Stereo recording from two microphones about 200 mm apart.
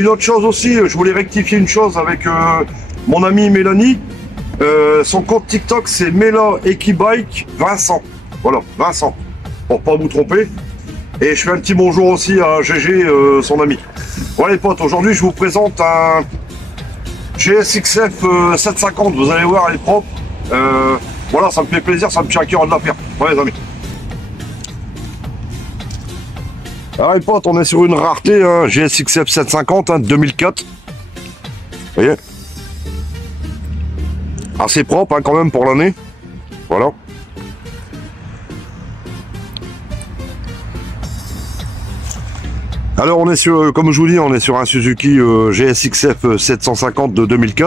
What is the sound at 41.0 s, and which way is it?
Music, centre (ahead or behind).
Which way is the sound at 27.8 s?
5° left (ahead or behind).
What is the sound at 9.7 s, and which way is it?
Speech, centre (ahead or behind).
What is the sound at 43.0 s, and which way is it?
Speech, 15° right (ahead or behind).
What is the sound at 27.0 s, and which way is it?
Speech, 20° left (ahead or behind).